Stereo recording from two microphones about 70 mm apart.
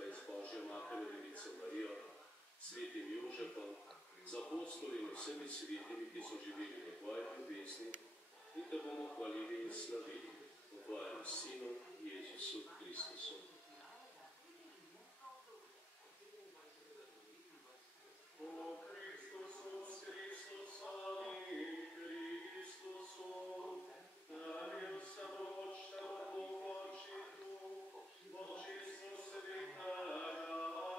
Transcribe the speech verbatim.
iz Božjo Materovico Marijo, svetim Jožefom, z apostoli in vsemi svetimi, ki so živeli v tvoji ljubezni, in te bomo hvalili in slavili v tvojem Sinu Jezusu Kristusu. O Christus, Christus, ali Christus, Deus aboč, aboč, aboč, aboč,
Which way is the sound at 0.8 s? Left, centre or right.
Centre.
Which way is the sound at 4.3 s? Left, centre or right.
Centre.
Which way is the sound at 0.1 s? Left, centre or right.
Centre.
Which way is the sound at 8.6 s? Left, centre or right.
Centre.